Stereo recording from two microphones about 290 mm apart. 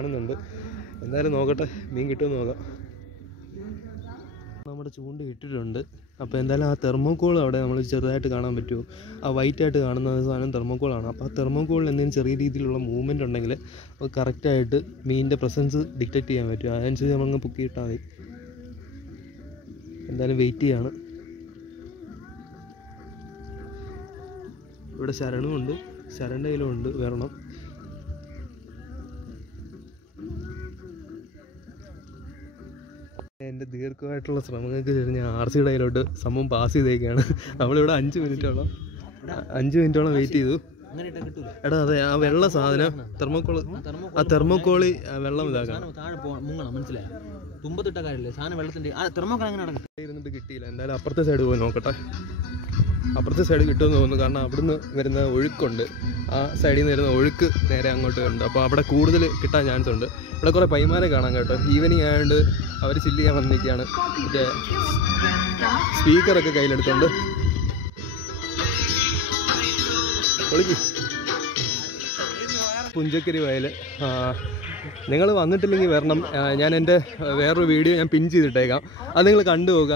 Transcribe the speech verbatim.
കാണുന്നുണ്ട്. എന്തായാലും നോക്കട്ടെ, മീൻ കിട്ടുമെന്ന് നോക്കാം. നമ്മുടെ ചൂണ്ട ഇട്ടിട്ടുണ്ട്. അപ്പോൾ എന്തായാലും ആ തെർമോക്കോൾ അവിടെ നമ്മൾ ചെറുതായിട്ട് കാണാൻ പറ്റുമോ? ആ വൈറ്റായിട്ട് കാണുന്ന സാധനം തെർമോക്കോളാണ്. അപ്പോൾ ആ തെർമോക്കോളിൽ എന്തെങ്കിലും ചെറിയ രീതിയിലുള്ള മൂവ്മെൻറ്റ് ഉണ്ടെങ്കിൽ അത് കറക്റ്റായിട്ട് മീനിൻ്റെ പ്രസൻസ് ഡിറ്റക്റ്റ് ചെയ്യാൻ പറ്റും. അതനുസരിച്ച് നമ്മളങ്ങ് പൊക്കിയിട്ടാൽ മതി. എന്തായാലും വെയിറ്റ് ചെയ്യാണ്. ഇവിടെ ശരണുമുണ്ട്, ശരണ്ട കയ്യിലുമുണ്ട് വരണം. എൻ്റെ ദീർഘമായിട്ടുള്ള ശ്രമങ്ങൾക്ക് ശേഷം ഞാൻ ആർ സിയുടെ കയ്യിലോട്ട് സംഭവം പാസ് ചെയ്തേക്കാണ്. നമ്മളിവിടെ അഞ്ച് മിനിറ്റോളം അഞ്ച് മിനിറ്റോളം വെയിറ്റ് ചെയ്തു. എടാ അതെ, ആ വെള്ള സാധനം തെർമോക്കോള്, ആ തെർമോക്കോളി വെള്ളം ഇതാക്കണം. ഇരുന്നിട്ട് കിട്ടിയില്ല. എന്തായാലും അപ്പുറത്തെ സൈഡ് പോയി നോക്കട്ടെ. അപ്പുറത്തെ സൈഡ് കിട്ടുമെന്ന് തോന്നുന്നു. കാരണം അവിടുന്ന് വരുന്ന ഒഴുക്കുണ്ട്, ആ സൈഡിൽ നിന്ന് വരുന്ന ഒഴുക്ക് നേരെ അങ്ങോട്ട് ഉണ്ട്. അപ്പോൾ അവിടെ കൂടുതൽ കിട്ടാൻ ചാൻസ് ഉണ്ട്. ഇവിടെ കുറേ പൈമാരെ കാണാം കേട്ടോ. ഈവനിങ് ആയതുകൊണ്ട് അവർ ചില്ല് ചെയ്യാൻ വന്നിരിക്കുകയാണ്. മറ്റേ സ്പീക്കറൊക്കെ കയ്യിലെടുത്തുണ്ട്. പുഞ്ചക്കരി വയൽ നിങ്ങൾ വന്നിട്ടില്ലെങ്കിൽ വരണം. ഞാൻ എൻ്റെ വേറൊരു വീഡിയോ ഞാൻ പിൻ ചെയ്തിട്ടേക്കാം, അത് നിങ്ങൾ കണ്ടു നോക്കാം.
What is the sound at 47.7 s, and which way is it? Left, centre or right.
Speech, left.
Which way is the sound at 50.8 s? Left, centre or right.
Centre.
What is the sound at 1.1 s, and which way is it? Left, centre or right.
Speech, left.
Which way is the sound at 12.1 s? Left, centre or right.
Left.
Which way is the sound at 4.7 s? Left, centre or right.
Centre.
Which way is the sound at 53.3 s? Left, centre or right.
Left.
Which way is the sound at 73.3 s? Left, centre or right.
Centre.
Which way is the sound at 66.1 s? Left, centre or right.
Centre.